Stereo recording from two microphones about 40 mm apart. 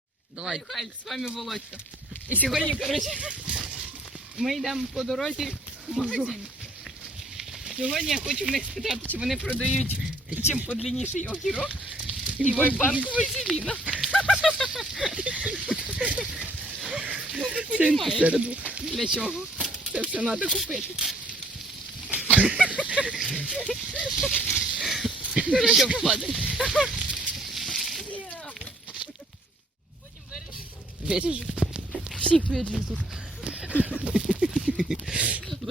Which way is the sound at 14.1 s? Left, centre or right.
Left.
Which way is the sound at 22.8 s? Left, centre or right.
Right.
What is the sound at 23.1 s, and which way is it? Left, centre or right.
Speech, centre.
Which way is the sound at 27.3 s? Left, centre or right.
Centre.